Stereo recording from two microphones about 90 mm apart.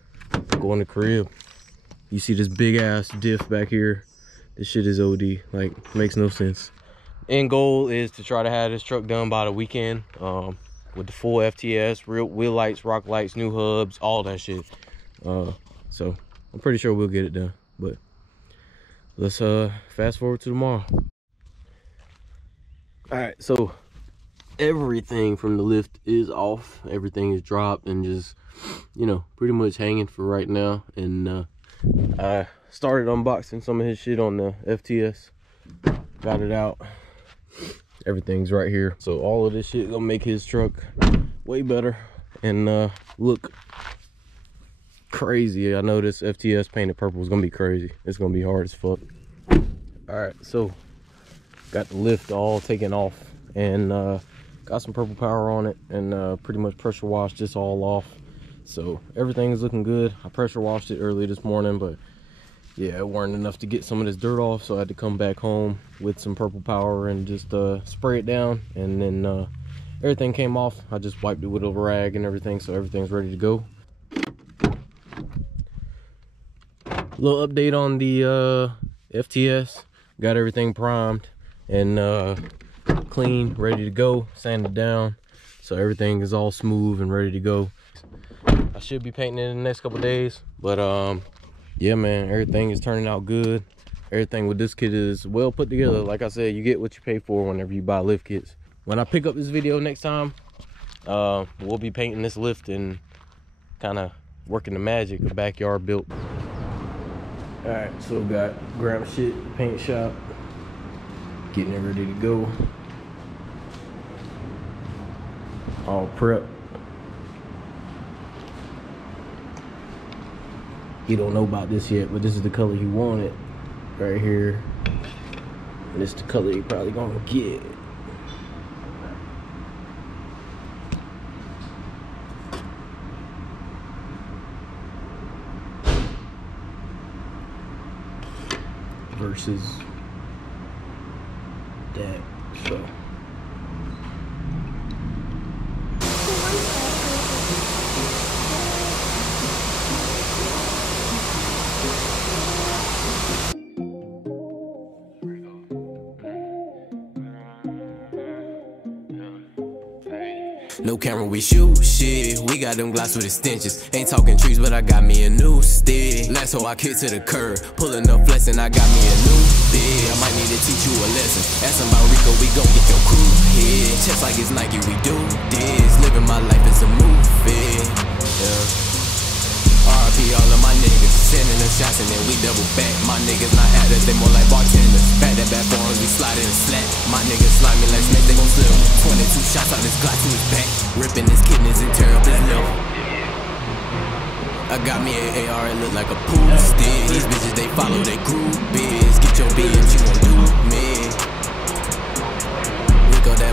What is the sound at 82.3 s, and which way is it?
Power windows, 5° right (ahead or behind).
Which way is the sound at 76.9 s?
10° left (ahead or behind).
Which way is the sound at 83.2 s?
25° left (ahead or behind).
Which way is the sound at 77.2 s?
25° left (ahead or behind).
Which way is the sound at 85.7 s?
45° right (ahead or behind).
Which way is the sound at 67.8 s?
25° left (ahead or behind).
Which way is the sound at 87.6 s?
10° left (ahead or behind).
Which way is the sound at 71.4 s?
30° left (ahead or behind).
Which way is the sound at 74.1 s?
Centre (ahead or behind).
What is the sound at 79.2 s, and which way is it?
Speech, 25° left (ahead or behind).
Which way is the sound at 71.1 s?
15° left (ahead or behind).